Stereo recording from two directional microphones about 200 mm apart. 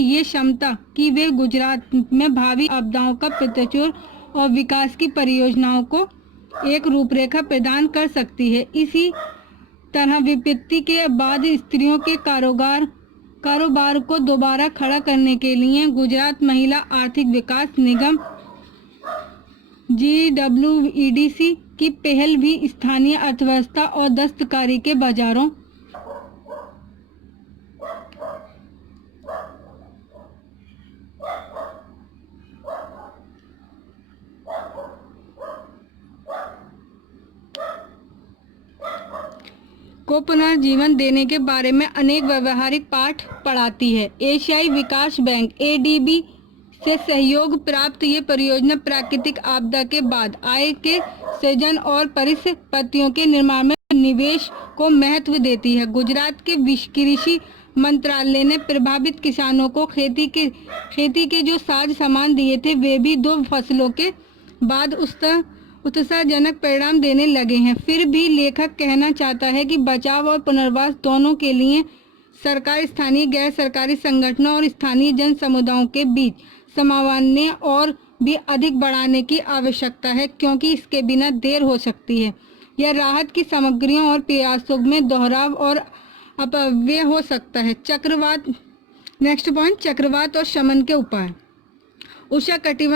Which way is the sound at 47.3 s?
45° left (ahead or behind).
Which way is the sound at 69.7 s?
30° left (ahead or behind).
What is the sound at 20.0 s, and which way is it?
Speech, 40° left (ahead or behind).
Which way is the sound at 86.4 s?
45° left (ahead or behind).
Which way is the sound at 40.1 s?
55° left (ahead or behind).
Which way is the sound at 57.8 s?
40° left (ahead or behind).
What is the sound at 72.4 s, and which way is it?
A woman's voice, 45° left (ahead or behind).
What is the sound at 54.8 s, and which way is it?
A woman's voice, 40° left (ahead or behind).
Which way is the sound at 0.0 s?
45° left (ahead or behind).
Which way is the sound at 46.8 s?
30° left (ahead or behind).